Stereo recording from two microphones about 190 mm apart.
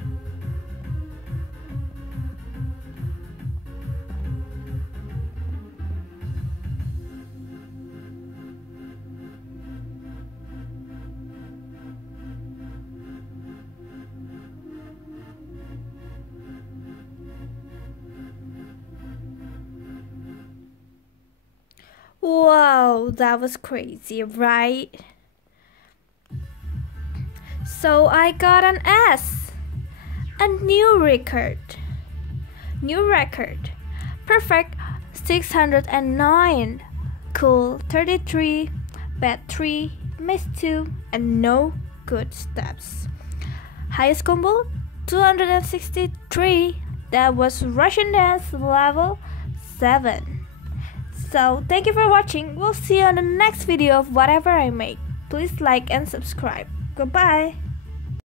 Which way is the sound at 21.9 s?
55° left (ahead or behind).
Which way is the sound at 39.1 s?
40° left (ahead or behind).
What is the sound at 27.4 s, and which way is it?
A woman's voice, 55° left (ahead or behind).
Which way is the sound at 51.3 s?
40° left (ahead or behind).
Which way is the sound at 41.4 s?
55° left (ahead or behind).